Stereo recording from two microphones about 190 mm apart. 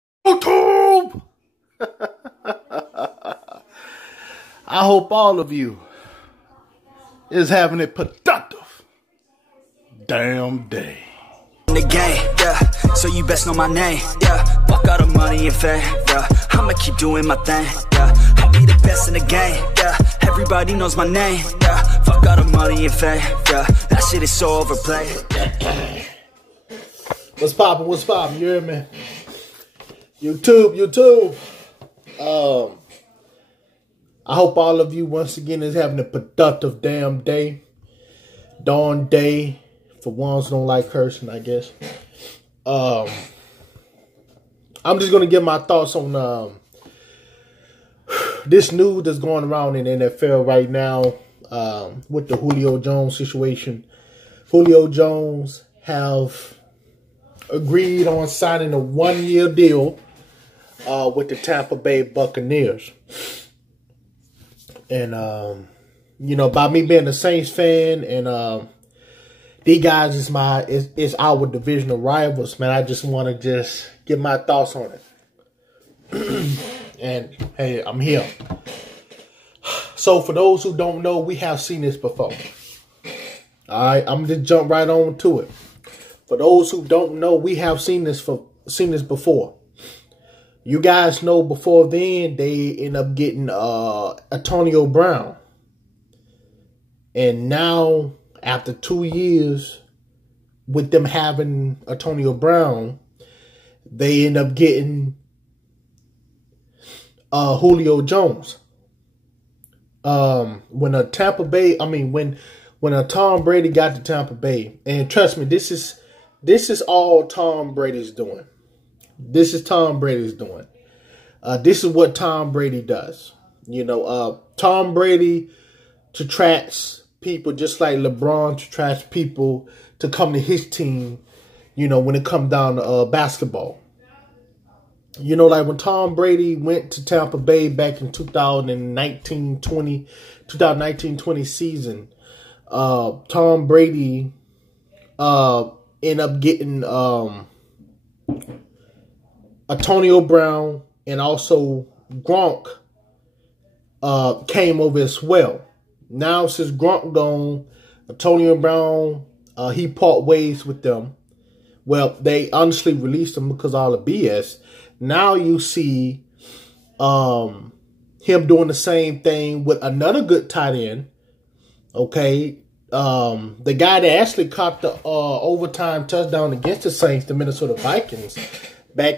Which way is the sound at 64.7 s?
10° left (ahead or behind).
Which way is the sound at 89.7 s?
10° right (ahead or behind).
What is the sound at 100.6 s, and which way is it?
Speech, 10° right (ahead or behind).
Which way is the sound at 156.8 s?
5° right (ahead or behind).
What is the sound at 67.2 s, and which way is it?
Speech, 5° right (ahead or behind).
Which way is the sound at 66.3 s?
5° right (ahead or behind).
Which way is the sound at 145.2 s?
10° right (ahead or behind).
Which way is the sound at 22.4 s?
Centre (ahead or behind).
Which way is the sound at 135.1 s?
Centre (ahead or behind).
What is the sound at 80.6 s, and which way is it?
Speech, centre (ahead or behind).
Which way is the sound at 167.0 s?
Centre (ahead or behind).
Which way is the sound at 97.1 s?
Centre (ahead or behind).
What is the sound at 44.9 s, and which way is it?
Speech, 10° right (ahead or behind).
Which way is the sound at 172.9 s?
Centre (ahead or behind).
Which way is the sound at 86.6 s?
Centre (ahead or behind).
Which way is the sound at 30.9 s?
10° right (ahead or behind).